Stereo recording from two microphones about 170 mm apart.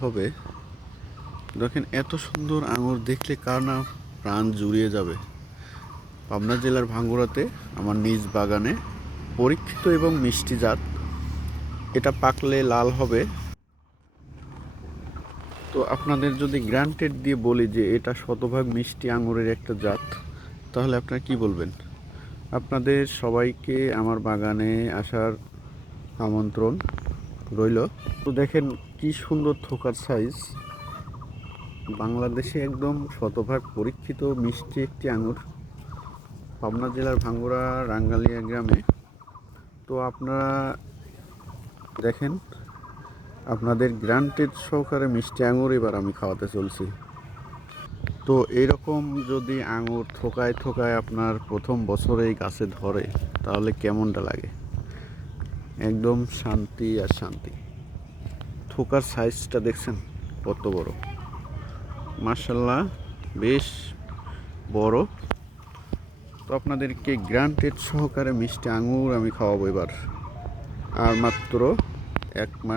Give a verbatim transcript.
হবে। দেখেন এত সুন্দর আঙুর দেখলে কার না প্রাণ জুড়িয়ে যাবে। পাবনা জেলার ভাঙ্গুড়াতে আমার নিজ বাগানে পরীক্ষিত এবং মিষ্টি জাত, এটা পাকলে লাল হবে। তো আপনাদের যদি গ্রান্টেড দিয়ে বলি যে এটা শতভাগ মিষ্টি আঙুরের একটা জাত, তাহলে আপনারা কি বলবেন? আপনাদের সবাইকে আমার বাগানে আসার আমন্ত্রণ রইল। তো দেখেন কি সুন্দর থোকার সাইজ, বাংলাদেশে একদম শতভাগ পরীক্ষিত মিষ্টি একটি আঙুর, পাবনা জেলার ভাঙ্গুড়া রাঙ্গালিয়া গ্রামে। তো আপনারা দেখেন আপনাদের গ্রান্টেড সহকারে মিষ্টি আঙুর এবার আমি খাওয়াতে চলছি। তো এইরকম যদি আঙুর থোকায় থোকায় আপনার প্রথম বছরেই গাছে ধরে তাহলে কেমনটা লাগে? একদম শান্তি আর শান্তি। থোকার সাইজটা দেখছেন কত বড়, মাশাআল্লাহ বেশ বড়। তো আপনাদেরকে গ্রান্টেড সহকারে মিষ্টি আঙুর আমি খাওয়াবো এবার, আর মাত্র এক মাস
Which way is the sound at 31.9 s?
15° left (ahead or behind).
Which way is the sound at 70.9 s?
15° left (ahead or behind).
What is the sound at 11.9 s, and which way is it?
Speech, 5° left (ahead or behind).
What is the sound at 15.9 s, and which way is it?
Speech, centre (ahead or behind).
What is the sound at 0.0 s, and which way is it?
Speech, 15° left (ahead or behind).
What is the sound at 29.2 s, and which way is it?
Speech, 10° left (ahead or behind).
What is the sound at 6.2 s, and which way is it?
Speech, 5° left (ahead or behind).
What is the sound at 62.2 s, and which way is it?
Speech, centre (ahead or behind).